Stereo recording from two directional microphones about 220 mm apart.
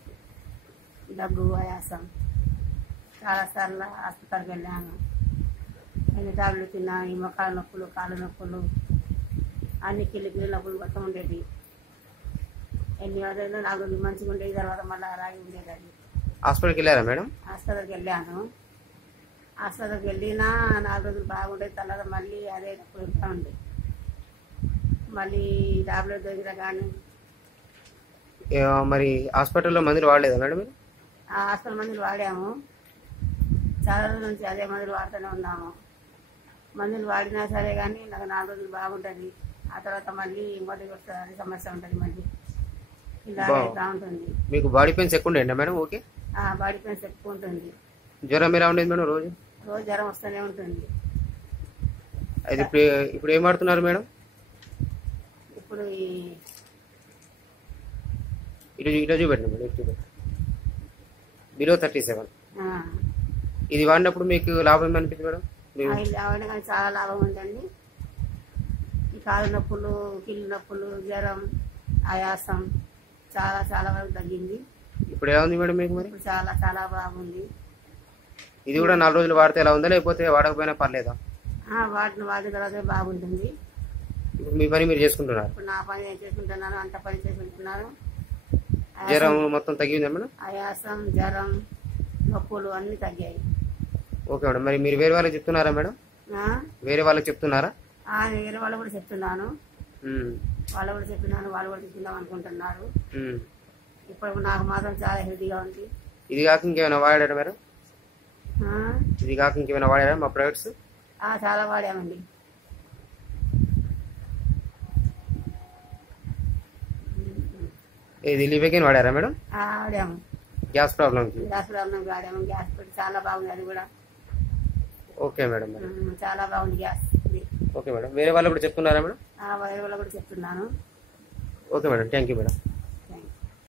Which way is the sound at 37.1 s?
15° right (ahead or behind).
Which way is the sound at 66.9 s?
15° right (ahead or behind).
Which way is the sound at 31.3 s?
10° right (ahead or behind).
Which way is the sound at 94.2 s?
5° left (ahead or behind).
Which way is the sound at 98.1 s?
10° right (ahead or behind).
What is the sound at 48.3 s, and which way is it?
A man's voice, 5° left (ahead or behind).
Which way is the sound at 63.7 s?
5° left (ahead or behind).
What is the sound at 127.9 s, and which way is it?
Speech, 5° left (ahead or behind).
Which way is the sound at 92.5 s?
15° right (ahead or behind).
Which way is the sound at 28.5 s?
5° left (ahead or behind).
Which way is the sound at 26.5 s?
10° right (ahead or behind).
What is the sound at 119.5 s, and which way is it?
Speech, 10° right (ahead or behind).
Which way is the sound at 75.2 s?
5° left (ahead or behind).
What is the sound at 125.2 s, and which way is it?
Speech, 5° left (ahead or behind).